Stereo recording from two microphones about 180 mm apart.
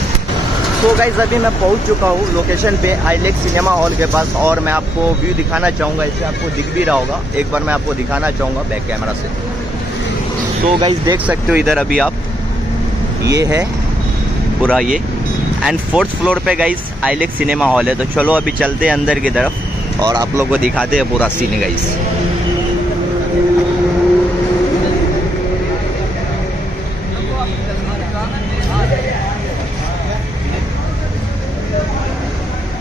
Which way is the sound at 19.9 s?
20° right (ahead or behind).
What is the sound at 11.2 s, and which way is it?
Speech, 10° right (ahead or behind).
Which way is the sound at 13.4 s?
20° right (ahead or behind).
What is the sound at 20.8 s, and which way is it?
Speech, 5° right (ahead or behind).